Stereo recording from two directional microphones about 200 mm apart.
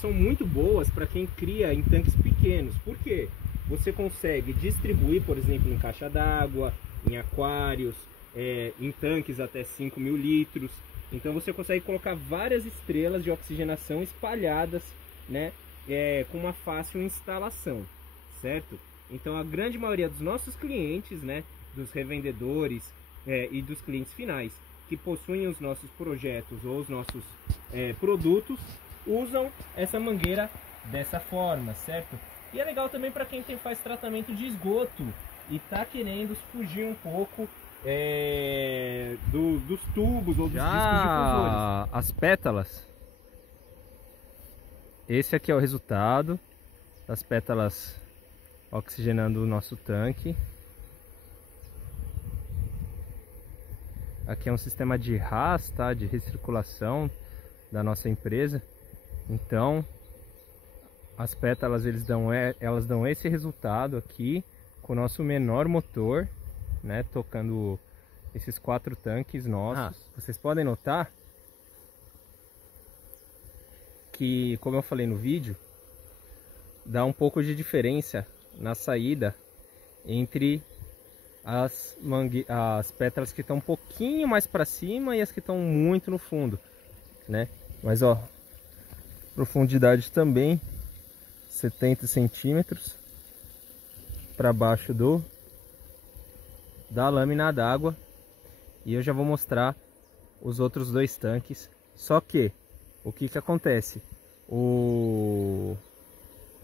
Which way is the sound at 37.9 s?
20° right (ahead or behind).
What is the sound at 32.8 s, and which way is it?
Speech, 25° right (ahead or behind).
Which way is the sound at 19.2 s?
50° right (ahead or behind).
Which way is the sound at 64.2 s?
5° right (ahead or behind).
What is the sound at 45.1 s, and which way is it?
Speech, 5° right (ahead or behind).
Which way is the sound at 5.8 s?
40° right (ahead or behind).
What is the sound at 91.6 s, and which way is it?
Speech, 15° right (ahead or behind).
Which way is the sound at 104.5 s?
10° right (ahead or behind).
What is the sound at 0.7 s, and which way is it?
Speech, 40° right (ahead or behind).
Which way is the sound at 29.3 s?
30° right (ahead or behind).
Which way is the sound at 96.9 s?
10° right (ahead or behind).